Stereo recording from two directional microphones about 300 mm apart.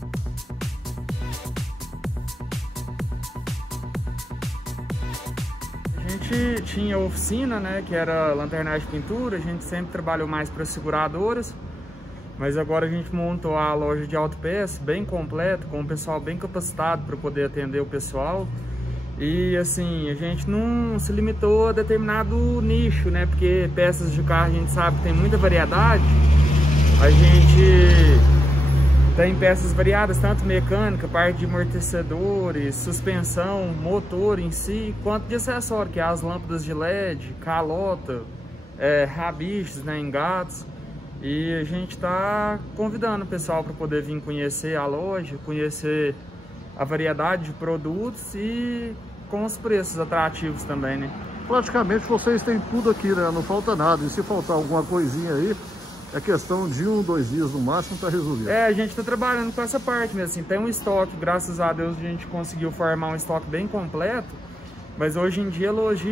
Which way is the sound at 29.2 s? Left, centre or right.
Centre.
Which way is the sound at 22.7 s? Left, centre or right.
Centre.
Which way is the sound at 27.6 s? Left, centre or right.
Centre.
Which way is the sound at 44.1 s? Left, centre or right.
Centre.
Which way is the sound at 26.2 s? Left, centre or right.
Left.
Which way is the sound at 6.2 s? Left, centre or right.
Centre.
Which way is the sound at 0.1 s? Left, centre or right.
Centre.